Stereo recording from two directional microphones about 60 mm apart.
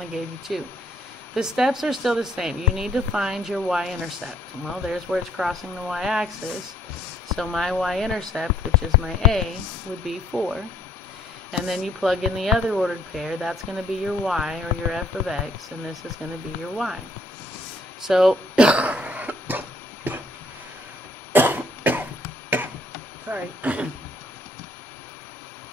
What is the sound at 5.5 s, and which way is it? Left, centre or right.
Speech, centre.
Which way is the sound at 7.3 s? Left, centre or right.
Centre.